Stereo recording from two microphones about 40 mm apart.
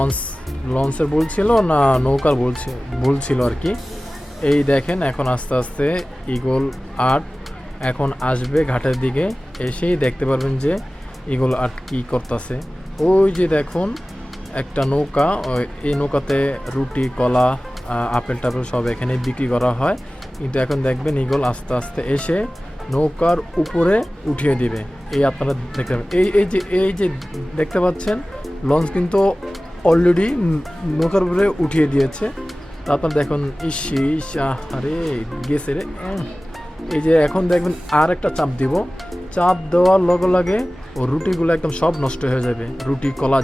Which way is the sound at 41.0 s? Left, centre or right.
Left.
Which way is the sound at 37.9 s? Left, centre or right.
Left.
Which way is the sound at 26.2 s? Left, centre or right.
Left.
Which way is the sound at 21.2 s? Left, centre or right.
Centre.